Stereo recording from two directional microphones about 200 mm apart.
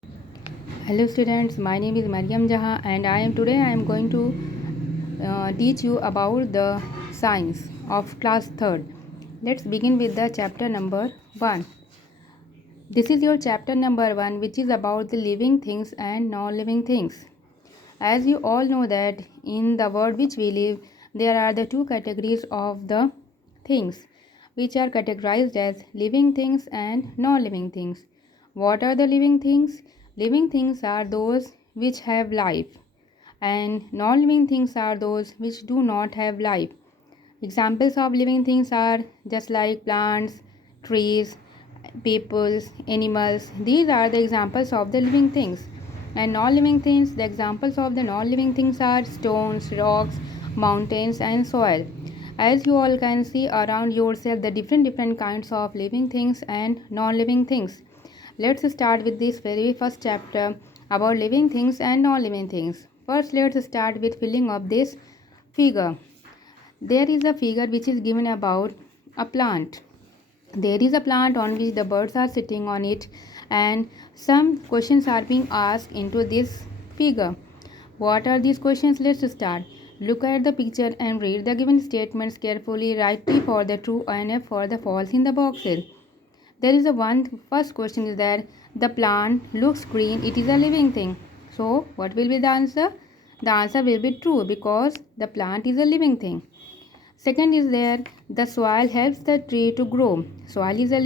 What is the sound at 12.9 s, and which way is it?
A woman's voice, 20° left (ahead or behind).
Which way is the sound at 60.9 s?
15° left (ahead or behind).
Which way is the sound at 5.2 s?
15° left (ahead or behind).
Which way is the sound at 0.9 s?
20° left (ahead or behind).